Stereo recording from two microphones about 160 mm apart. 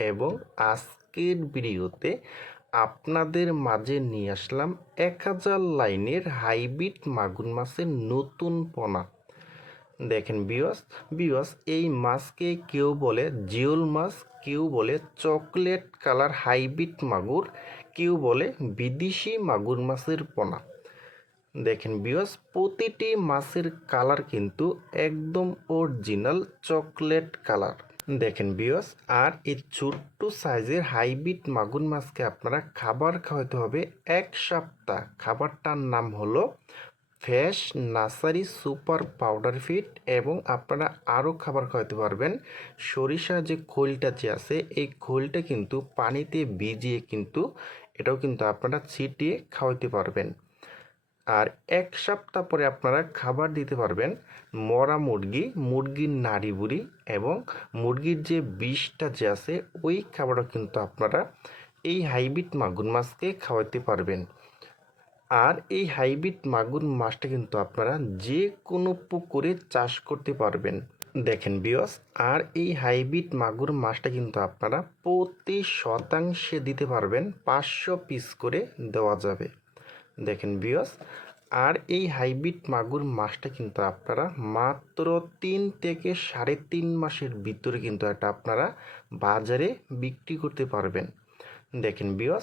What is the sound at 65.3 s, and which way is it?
Speech, 50° right (ahead or behind).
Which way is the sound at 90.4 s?
55° right (ahead or behind).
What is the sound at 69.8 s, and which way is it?
Speech, 60° right (ahead or behind).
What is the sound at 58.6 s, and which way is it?
Speech, 55° right (ahead or behind).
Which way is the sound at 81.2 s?
55° right (ahead or behind).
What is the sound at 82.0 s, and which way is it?
Speech, 60° right (ahead or behind).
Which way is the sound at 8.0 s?
55° right (ahead or behind).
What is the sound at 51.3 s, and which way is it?
Speech, 60° right (ahead or behind).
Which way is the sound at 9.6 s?
60° right (ahead or behind).